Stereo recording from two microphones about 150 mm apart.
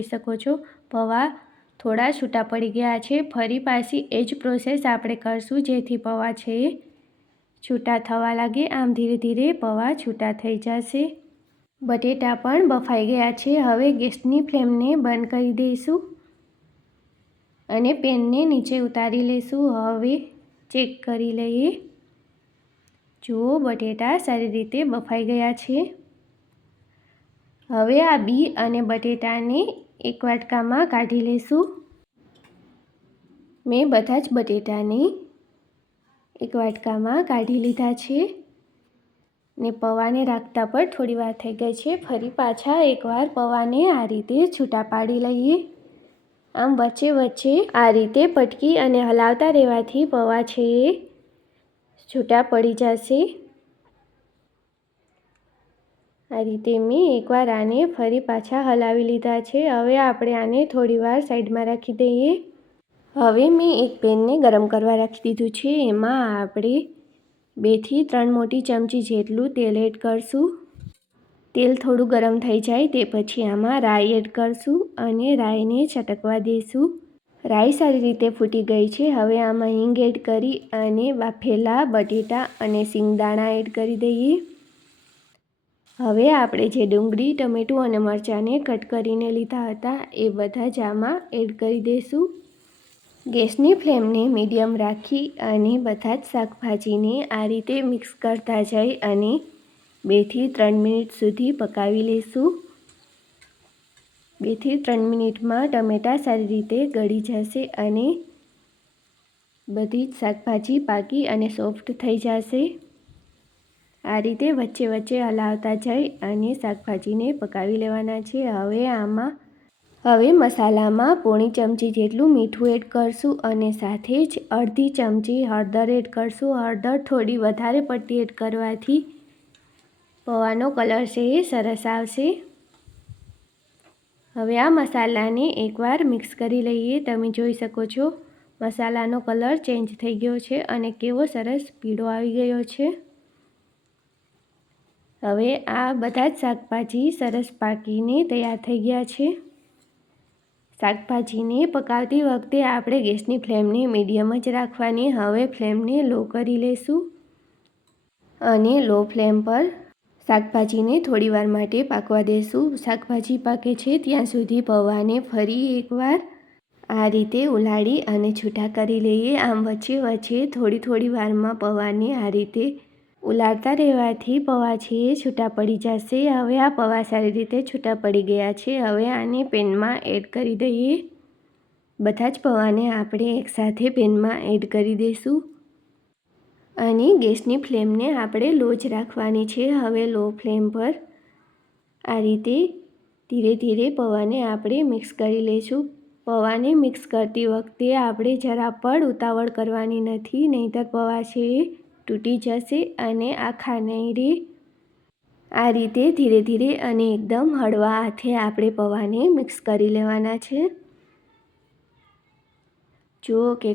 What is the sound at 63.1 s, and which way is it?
A woman's voice, 30° left (ahead or behind).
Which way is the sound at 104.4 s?
15° left (ahead or behind).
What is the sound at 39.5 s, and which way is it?
A woman's voice, 20° left (ahead or behind).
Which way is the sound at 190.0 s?
15° left (ahead or behind).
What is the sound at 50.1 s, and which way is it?
A woman's voice, 10° left (ahead or behind).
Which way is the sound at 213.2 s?
10° left (ahead or behind).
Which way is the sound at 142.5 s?
10° left (ahead or behind).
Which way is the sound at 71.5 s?
15° left (ahead or behind).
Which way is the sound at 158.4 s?
20° left (ahead or behind).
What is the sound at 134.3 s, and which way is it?
A woman's voice, 5° left (ahead or behind).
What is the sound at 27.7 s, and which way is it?
A woman's voice, 20° left (ahead or behind).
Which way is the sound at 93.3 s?
20° left (ahead or behind).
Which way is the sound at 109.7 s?
25° left (ahead or behind).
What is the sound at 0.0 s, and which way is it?
Speech, 15° left (ahead or behind).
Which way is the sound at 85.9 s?
15° left (ahead or behind).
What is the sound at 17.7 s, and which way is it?
A woman's voice, 25° left (ahead or behind).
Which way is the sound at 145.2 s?
10° left (ahead or behind).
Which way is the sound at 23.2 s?
10° left (ahead or behind).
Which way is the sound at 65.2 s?
10° left (ahead or behind).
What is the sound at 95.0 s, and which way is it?
A woman's voice, 20° left (ahead or behind).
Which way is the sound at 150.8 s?
15° left (ahead or behind).